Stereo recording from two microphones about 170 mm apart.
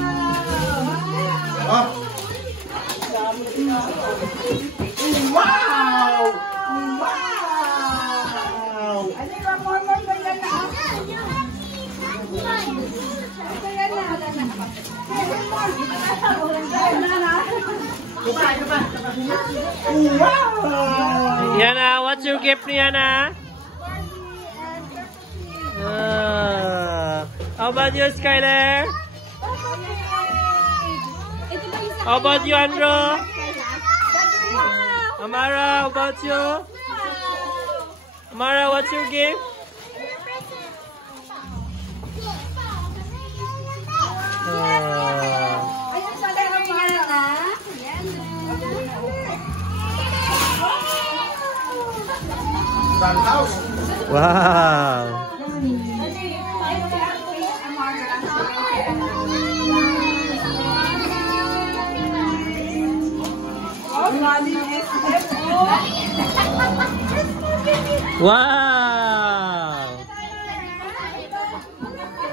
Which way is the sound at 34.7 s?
30° right (ahead or behind).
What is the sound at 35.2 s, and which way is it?
Speech, 10° right (ahead or behind).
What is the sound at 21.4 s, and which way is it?
Speech, 10° right (ahead or behind).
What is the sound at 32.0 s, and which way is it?
Speech, 5° right (ahead or behind).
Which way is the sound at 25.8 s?
10° right (ahead or behind).